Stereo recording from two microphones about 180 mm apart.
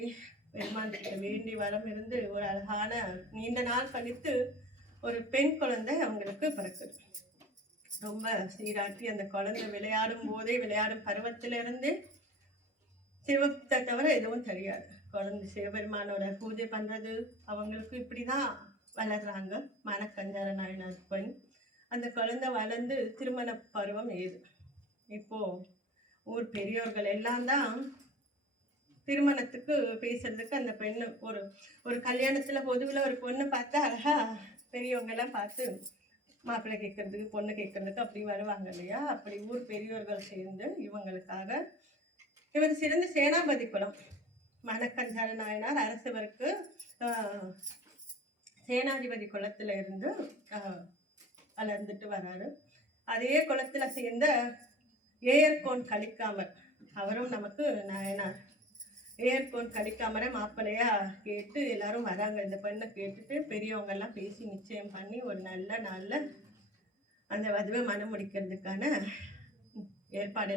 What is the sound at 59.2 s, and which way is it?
A woman's voice, 45° right (ahead or behind).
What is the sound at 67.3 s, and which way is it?
A woman's voice, 45° right (ahead or behind).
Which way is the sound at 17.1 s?
40° right (ahead or behind).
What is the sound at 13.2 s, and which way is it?
A man's voice, 45° right (ahead or behind).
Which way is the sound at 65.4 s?
45° right (ahead or behind).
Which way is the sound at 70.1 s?
45° right (ahead or behind).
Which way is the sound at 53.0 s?
45° right (ahead or behind).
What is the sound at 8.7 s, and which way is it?
A man's voice, 40° right (ahead or behind).